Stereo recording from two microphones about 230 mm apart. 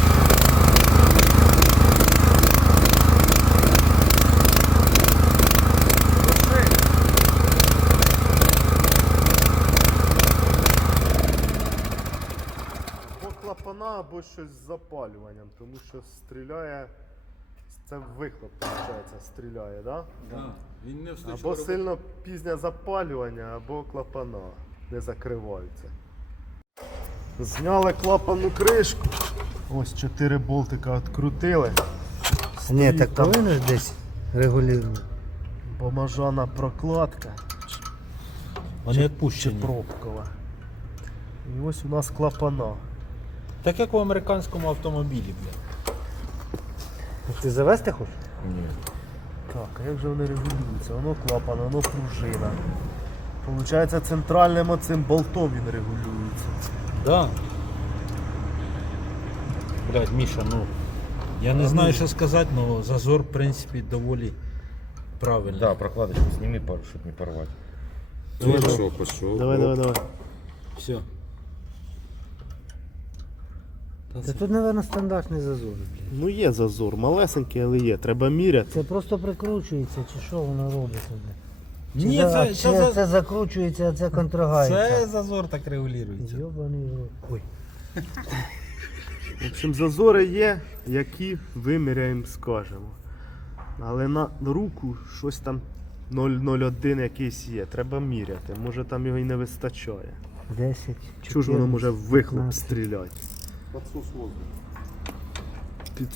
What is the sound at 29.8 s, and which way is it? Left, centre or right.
Speech, centre.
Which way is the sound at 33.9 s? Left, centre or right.
Right.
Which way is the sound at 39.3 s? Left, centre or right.
Centre.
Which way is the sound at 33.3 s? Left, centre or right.
Centre.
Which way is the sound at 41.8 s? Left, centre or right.
Centre.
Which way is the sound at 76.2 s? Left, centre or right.
Left.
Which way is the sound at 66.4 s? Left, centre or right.
Centre.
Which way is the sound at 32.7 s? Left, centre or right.
Right.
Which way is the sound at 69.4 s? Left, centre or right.
Left.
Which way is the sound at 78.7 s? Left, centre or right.
Centre.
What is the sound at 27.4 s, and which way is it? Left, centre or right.
A man's voice, centre.